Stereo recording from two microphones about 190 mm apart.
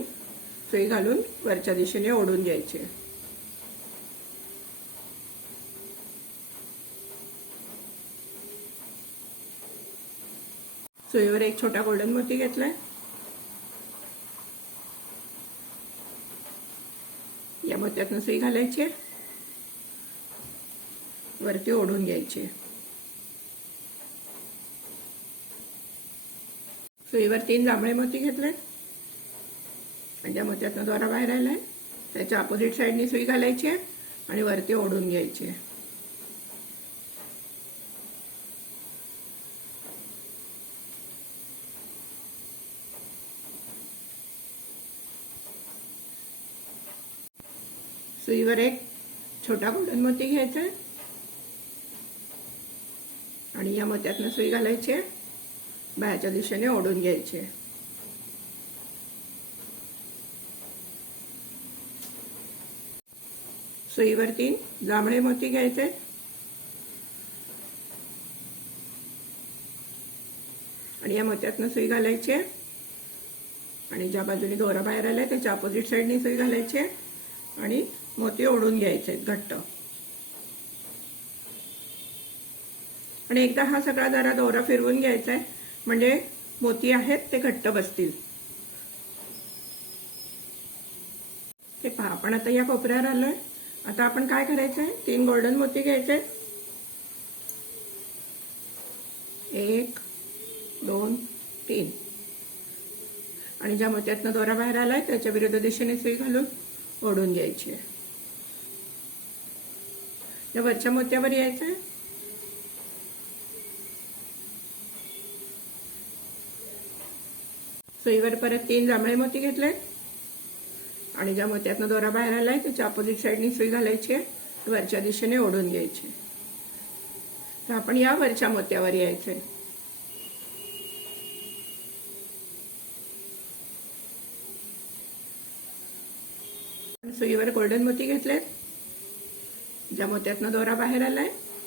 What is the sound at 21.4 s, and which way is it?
Speech, 65° right (ahead or behind).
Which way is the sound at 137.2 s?
65° right (ahead or behind).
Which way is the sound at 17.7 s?
65° right (ahead or behind).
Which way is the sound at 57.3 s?
80° right.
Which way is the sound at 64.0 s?
60° right (ahead or behind).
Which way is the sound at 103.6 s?
60° right (ahead or behind).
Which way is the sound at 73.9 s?
65° right (ahead or behind).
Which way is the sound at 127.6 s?
65° right (ahead or behind).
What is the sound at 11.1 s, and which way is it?
Speech, 65° right (ahead or behind).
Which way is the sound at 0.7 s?
65° right (ahead or behind).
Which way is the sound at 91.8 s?
60° right (ahead or behind).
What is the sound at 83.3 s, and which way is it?
Speech, 65° right (ahead or behind).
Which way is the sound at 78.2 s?
65° right (ahead or behind).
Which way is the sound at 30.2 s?
65° right (ahead or behind).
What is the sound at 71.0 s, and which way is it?
Speech, 60° right (ahead or behind).